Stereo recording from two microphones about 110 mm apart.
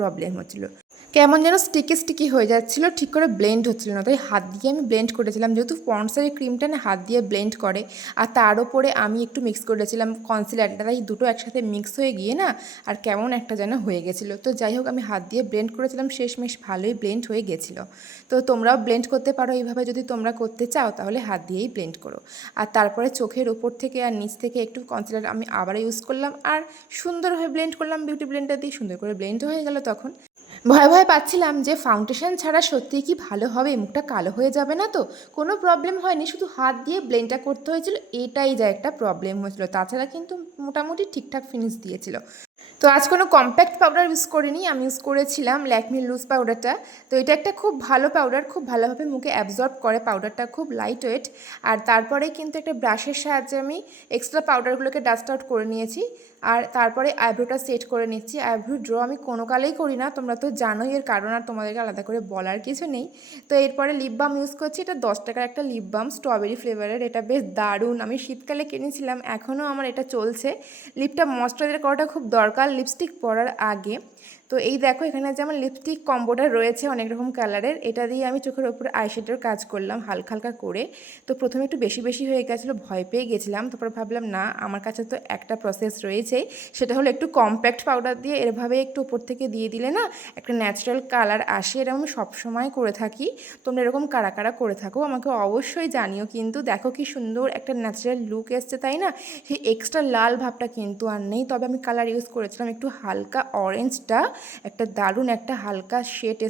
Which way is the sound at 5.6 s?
20° right (ahead or behind).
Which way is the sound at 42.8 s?
40° right (ahead or behind).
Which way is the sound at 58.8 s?
20° right (ahead or behind).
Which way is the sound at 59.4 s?
30° right (ahead or behind).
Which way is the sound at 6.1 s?
30° right (ahead or behind).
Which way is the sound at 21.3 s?
35° right (ahead or behind).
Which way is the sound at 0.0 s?
30° right (ahead or behind).